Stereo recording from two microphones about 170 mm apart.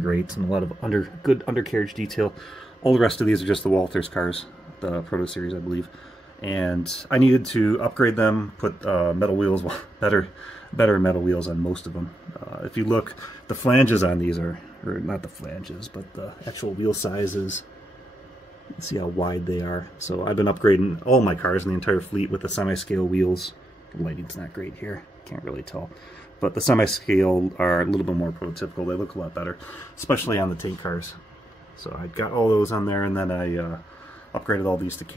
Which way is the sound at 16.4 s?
20° left (ahead or behind).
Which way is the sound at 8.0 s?
15° left (ahead or behind).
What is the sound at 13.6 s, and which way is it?
Speech, 10° left (ahead or behind).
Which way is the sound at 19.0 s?
20° left (ahead or behind).